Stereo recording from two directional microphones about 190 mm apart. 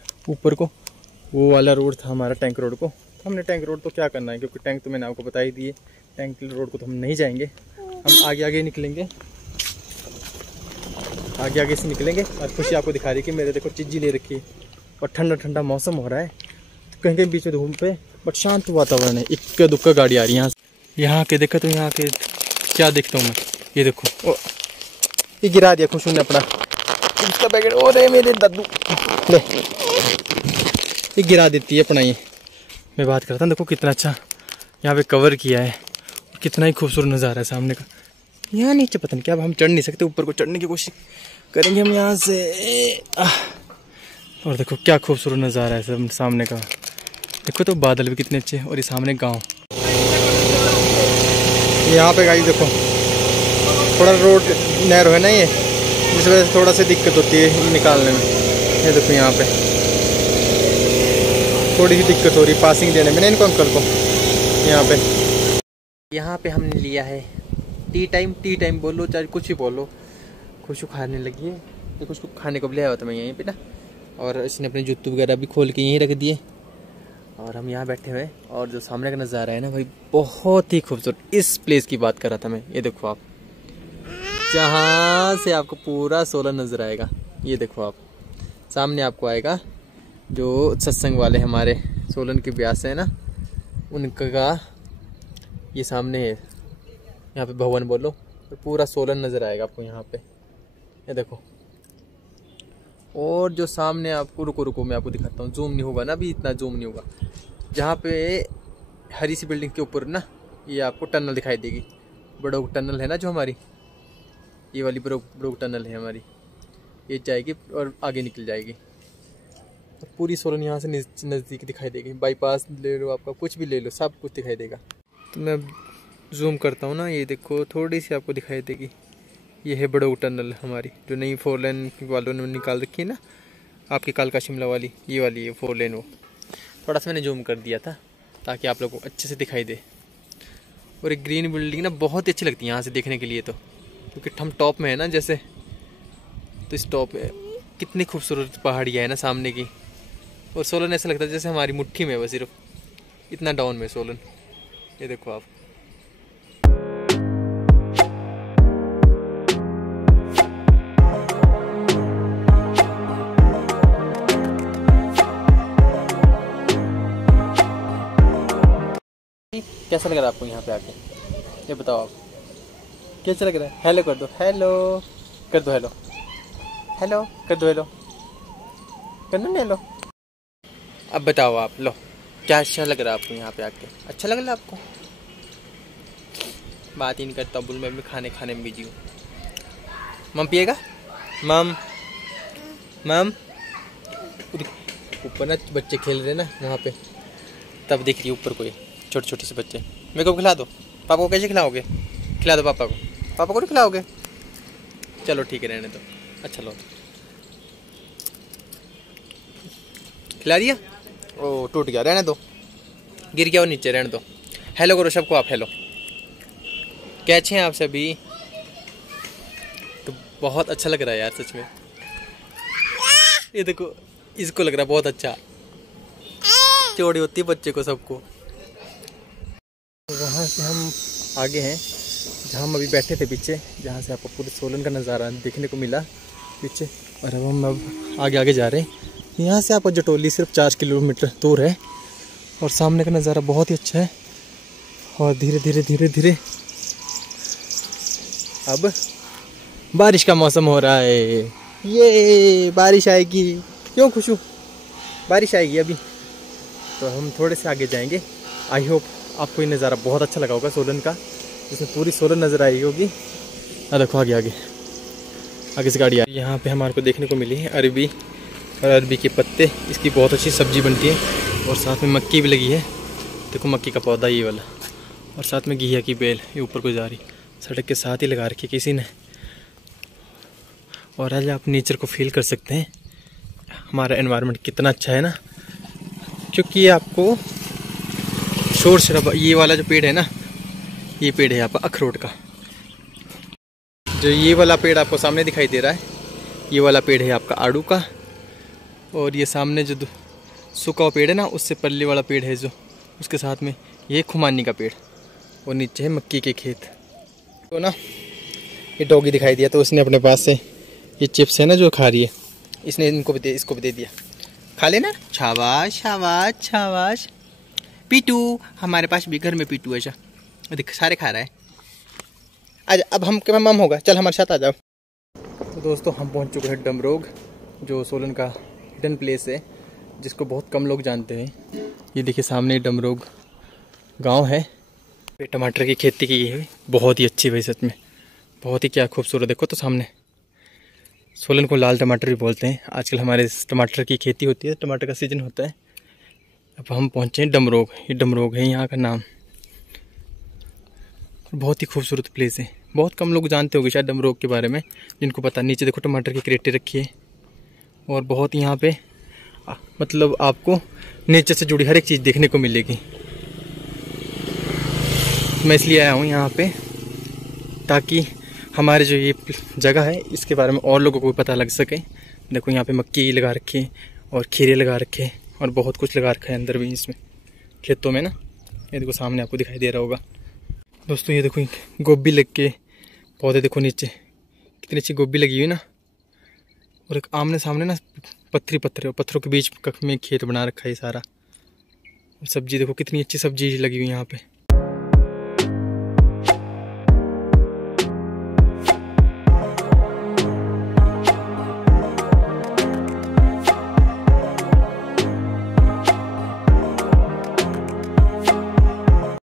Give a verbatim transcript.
ऊपर को, वो वाला रोड था हमारा टैंक रोड को। तो हमने टैंक रोड तो क्या करना है, क्योंकि टैंक तो मैंने आपको बता ही दिए, टैंक रोड को तो हम नहीं जाएंगे, हम आगे आगे निकलेंगे, आगे आगे से निकलेंगे। और खुशी आपको दिखा रही कि मेरे देखो चिज्जी ले रखी है और ठंडा ठंडा मौसम हो रहा है, कहीं कहीं बीच में धूप पे, बट शांत वातावरण है। इक्का दुक्का गाड़ी आ रही है यहाँ से। यहाँ के देखो तो यहाँ के क्या देखता हूँ मैं, ये देखो ओ, ये गिरा दिया खुशू ने अपना इसका पैकेट। ओ रे मेरे दादू ले, ये गिरा देती है अपना। ये मैं बात करता हूँ, देखो कितना अच्छा यहाँ पे कवर किया है, कितना ही खूबसूरत नज़ारा है सामने का। यहाँ नीचे पता नहीं क्या, अब हम चढ़ नहीं सकते, ऊपर को चढ़ने की कोशिश करेंगे हम यहाँ से। और देखो क्या खूबसूरत नज़ारा है सब सामने का, देखो तो बादल भी कितने अच्छे, और ये सामने गांव। यहाँ पे गाइस देखो थोड़ा रोड नैरो है ना ये, जिस वजह से थोड़ा सा दिक्कत होती है निकालने में। ये देखो यहाँ पे थोड़ी सी दिक्कत हो रही पासिंग देने में ना इनको अंकल को। यहाँ पे यहाँ पे हमने लिया है टी टाइम, टी टाइम बोलो चाहे कुछ ही बोलो। खुशू खाने लगी है, तो कुछ खाने को भी ले आया था मैं यहीं पे ना, और इसने अपने जूते वगैरह भी खोल के यहीं रख दिए, और हम यहाँ बैठे हुए। और जो सामने का नज़ारा है ना भाई, बहुत ही खूबसूरत। इस प्लेस की बात कर रहा था मैं, ये देखो आप, जहाँ से आपको पूरा सोलर नज़र आएगा। ये देखो आप सामने आपको आएगा जो सत्संग वाले हमारे सोलन के ब्यास है ना, उनका ये सामने है, यहाँ पे भवन बोलो, तो पूरा सोलन नज़र आएगा आपको यहाँ पे। ये देखो, और जो सामने आपको, रुको रुको मैं आपको दिखाता हूँ, जूम नहीं होगा ना अभी, इतना जूम नहीं होगा। जहाँ पे हरी सी बिल्डिंग के ऊपर ना, ये आपको टनल दिखाई देगी, बड़ोग टनल है ना जो हमारी, ये वाली बड़ोग बड़ोग टनल है हमारी, ये जाएगी और आगे निकल जाएगी। तो पूरी सोलन यहाँ से नज़दीक दिखाई देगी। बाईपास ले लो, आपका कुछ भी ले लो, सब कुछ दिखाई देगा। तो मैं जूम करता हूँ ना, ये देखो थोड़ी सी आपको दिखाई देगी, ये है बड़ोग टनल हमारी, जो नई फोर लेन वालों ने निकाल रखी है ना आपके कालका शिमला वाली, ये वाली है फोर लेन। वो थोड़ा सा मैंने जूम कर दिया था ताकि आप लोगों को अच्छे से दिखाई दे। और एक ग्रीन बिल्डिंग ना बहुत अच्छी लगती है यहाँ से देखने के लिए, तो क्योंकि हम टॉप में है ना जैसे, तो इस टॉप में कितनी खूबसूरत पहाड़ियाँ है ना सामने की। और सोलन ऐसा लगता है जैसे हमारी मुट्ठी में है, बस सिर्फ इतना डाउन में सोलन। ये देखो आप, कैसा लग रहा है आपको यहाँ पे आके, ये बताओ आप कैसा लग रहा है। हेलो कर दो, हेलो कर दो, हेलो हेलो कर दो, हेलो कर दो, हेलो। अब बताओ आप, लो क्या अच्छा लग रहा है आपको यहाँ पे आके, अच्छा लग रहा है आपको। बात ही नहीं करता बुल, मैं भी खाने खाने में बिजी हूँ। मम पिएगा, मम मम ऊपर ना बच्चे खेल रहे ना वहाँ पे, तब दिख रही है ऊपर को ये छोटे छोटे से बच्चे। मेरे को खिला दो, पापा को कैसे खिलाओगे, खिला दो पापा को, पापा को नहीं खिलाओगे, चलो ठीक है रहने दो, अच्छा लो। खिला दिया? ओ टूट गया, रहने दो, गिर गया और नीचे, रहने दो। हेलो करो सबको आप, हेलो। कैसे हैं आप सभी? तो बहुत अच्छा लग रहा है यार सच में। ये देखो इसको लग रहा है बहुत अच्छा, चोरी होती है बच्चे को सबको। वहाँ से हम आगे हैं जहाँ हम अभी बैठे थे पीछे, जहाँ से आपको पूरे सोलन का नज़ारा देखने को मिला पीछे। और अब हम अब आगे आगे जा रहे हैं। यहाँ से आपको जटोली सिर्फ चार किलोमीटर दूर है और सामने का नज़ारा बहुत ही अच्छा है। और धीरे धीरे धीरे धीरे अब बारिश का मौसम हो रहा है। ये बारिश आएगी, क्यों खुश हूँ, बारिश आएगी अभी। तो हम थोड़े से आगे जाएंगे। आई होप आपको ये नज़ारा बहुत अच्छा लगा होगा सोलन का, जिसमें पूरी सोलन नज़र आई होगी। हाँ देखो आगे आगे आगे से गाड़ी आ रही है। यहाँ पे हमारे को देखने को मिली है अरबी और अरबी के पत्ते, इसकी बहुत अच्छी सब्जी बनती है। और साथ में मक्की भी लगी है, देखो मक्की का पौधा ये वाला। और साथ में घिया की बेल ये ऊपर को जा रही, सड़क के साथ ही लगा रखी किसी ने। और आज आप नेचर को फील कर सकते हैं, हमारा एनवायरनमेंट कितना अच्छा है ना। क्योंकि ये आपको शोर शराबा, ये वाला जो पेड़ है ना, ये पेड़ है आपका अखरोट का। जो ये वाला पेड़ आपको सामने दिखाई दे रहा है, ये वाला पेड़ है आपका आड़ू का। और ये सामने जो सूखा पेड़ है ना, उससे पल्ले वाला पेड़ है जो, उसके साथ में ये खुमानी का पेड़। और नीचे है मक्की के खेत। तो ना ये डॉगी दिखाई दिया, तो उसने अपने पास से ये चिप्स है ना जो खा रही है, इसने इनको भी दे, इसको भी दे दिया, खा लेना। शाबाश शाबाश शाबाश। पीटू हमारे पास भी घर में पीटू ऐसा देख सारे खा रहा है। आज अब हम क्या मम होगा, चल हमारे साथ आ जाओ। तो दोस्तों हम पहुंच चुके हैं डमरोग, जो सोलन का हिडन प्लेस है, जिसको बहुत कम लोग जानते हैं। ये देखिए सामने डमरोग गांव है। टमाटर की खेती की है, बहुत ही अच्छी भाई सच में, बहुत ही क्या खूबसूरत। देखो तो सामने, सोलन को लाल टमाटर भी बोलते हैं। आजकल हमारे टमाटर की खेती होती है, टमाटर का सीजन होता है। अब हम पहुँचे हैं डमरोग, ये डमरोग है यहाँ का नाम। बहुत ही खूबसूरत प्लेस है, बहुत कम लोग जानते होंगे शायद डमरोग के बारे में, जिनको पता। नीचे देखो टमाटर की क्रेटें रखी है। और बहुत यहाँ पे मतलब आपको नेचर से जुड़ी हर एक चीज़ देखने को मिलेगी। मैं इसलिए आया हूँ यहाँ पे ताकि हमारे जो ये जगह है इसके बारे में और लोगों को पता लग सके। देखो यहाँ पे मक्की लगा रखी है और खीरे लगा रखे हैं और बहुत कुछ लगा रखा है अंदर भी इसमें खेतों में ना। ये देखो सामने आपको दिखाई दे रहा होगा दोस्तों। ये देखो गोभी लग के पौधे, देखो नीचे कितनी अच्छी गोभी लगी हुई ना। और एक आमने सामने ना पत्थरी पत्थर और पत्थरों के बीच में खेत बना रखा है सारा। और सब्जी देखो कितनी अच्छी सब्जी लगी हुई यहाँ पे।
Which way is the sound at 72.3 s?
5° right (ahead or behind).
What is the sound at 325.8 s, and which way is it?
Speech, 15° left (ahead or behind).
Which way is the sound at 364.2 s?
35° left (ahead or behind).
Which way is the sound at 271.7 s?
Centre (ahead or behind).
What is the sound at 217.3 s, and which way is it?
Speech, centre (ahead or behind).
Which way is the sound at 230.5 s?
10° left (ahead or behind).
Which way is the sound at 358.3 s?
Centre (ahead or behind).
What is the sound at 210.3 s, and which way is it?
Speech, centre (ahead or behind).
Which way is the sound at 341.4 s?
5° right (ahead or behind).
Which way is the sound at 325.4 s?
5° right (ahead or behind).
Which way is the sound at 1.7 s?
35° left (ahead or behind).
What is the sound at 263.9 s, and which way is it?
Speech, centre (ahead or behind).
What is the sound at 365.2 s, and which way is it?
Vehicle, 35° right (ahead or behind).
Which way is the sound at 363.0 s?
15° left (ahead or behind).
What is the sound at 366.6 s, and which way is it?
Vehicle, 15° right (ahead or behind).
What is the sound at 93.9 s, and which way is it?
Speech, 15° left (ahead or behind).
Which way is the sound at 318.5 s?
5° right (ahead or behind).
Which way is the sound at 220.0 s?
Centre (ahead or behind).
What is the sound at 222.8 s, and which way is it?
Baby cry, 15° right (ahead or behind).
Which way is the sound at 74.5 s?
45° right (ahead or behind).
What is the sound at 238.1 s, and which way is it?
Speech, 5° right (ahead or behind).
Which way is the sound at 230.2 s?
10° left (ahead or behind).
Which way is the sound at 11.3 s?
10° left (ahead or behind).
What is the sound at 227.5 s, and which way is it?
Speech, centre (ahead or behind).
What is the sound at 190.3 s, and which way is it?
Speech, centre (ahead or behind).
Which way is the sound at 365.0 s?
15° right (ahead or behind).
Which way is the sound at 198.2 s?
Centre (ahead or behind).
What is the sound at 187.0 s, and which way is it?
Speech, 5° left (ahead or behind).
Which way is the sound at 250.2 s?
Centre (ahead or behind).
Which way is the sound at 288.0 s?
Centre (ahead or behind).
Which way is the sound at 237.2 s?
65° left (ahead or behind).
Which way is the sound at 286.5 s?
10° right (ahead or behind).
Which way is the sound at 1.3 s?
55° left (ahead or behind).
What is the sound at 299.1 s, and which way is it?
Speech, centre (ahead or behind).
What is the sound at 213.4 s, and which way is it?
A man's voice, centre (ahead or behind).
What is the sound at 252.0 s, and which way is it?
Speech, 25° right (ahead or behind).